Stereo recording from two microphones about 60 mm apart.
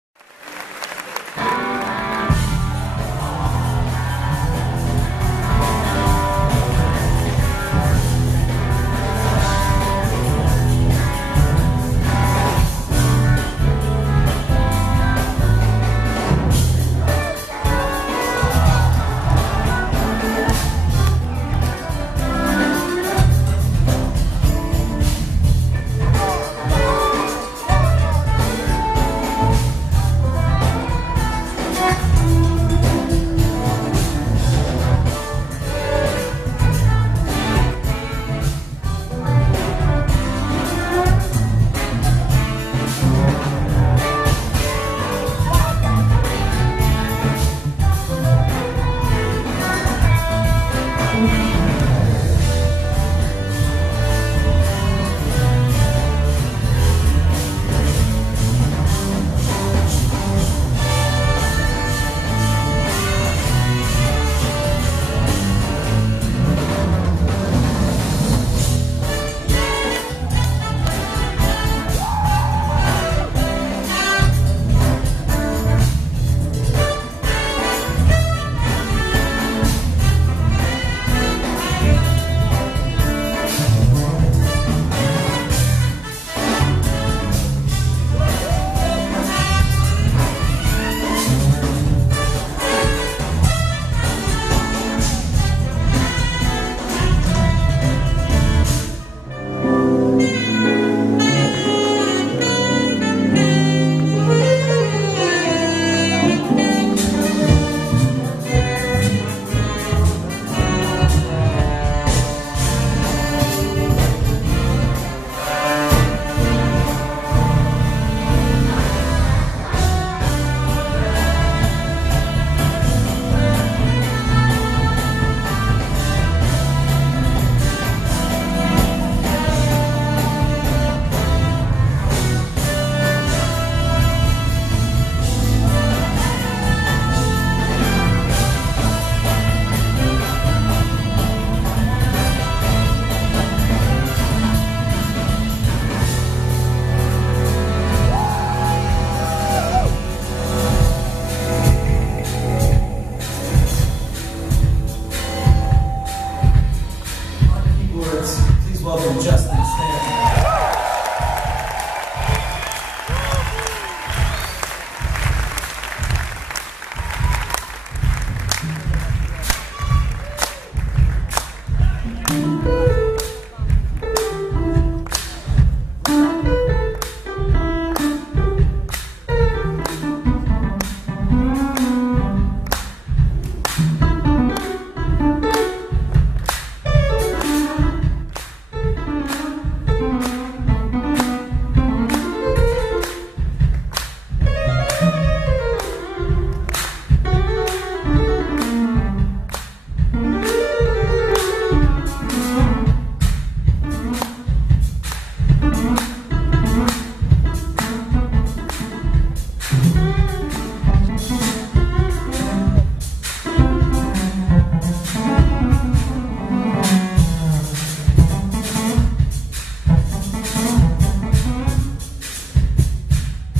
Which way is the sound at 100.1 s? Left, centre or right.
Right.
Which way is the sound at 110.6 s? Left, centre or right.
Right.